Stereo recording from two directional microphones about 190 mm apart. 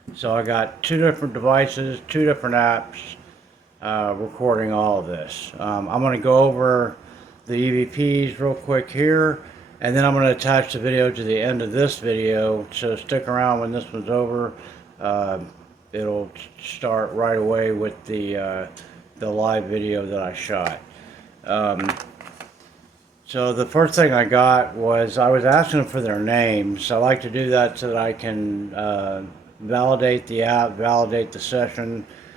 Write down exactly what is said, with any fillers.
So I got two different devices, two different apps, uh, recording all of this. Um, I'm going to go over the E V Ps real quick here, and then I'm going to attach the video to the end of this video, so stick around when this one's over. Uh, it'll start right away with the, uh, the live video that I shot. Um, So the first thing I got was, I was asking for their names. I like to do that so that I can uh, validate the app, validate the session,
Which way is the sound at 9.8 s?
15° left (ahead or behind).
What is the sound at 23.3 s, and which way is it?
Speech, 15° left (ahead or behind).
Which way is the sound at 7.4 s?
15° left (ahead or behind).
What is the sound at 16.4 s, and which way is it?
Speech, 15° left (ahead or behind).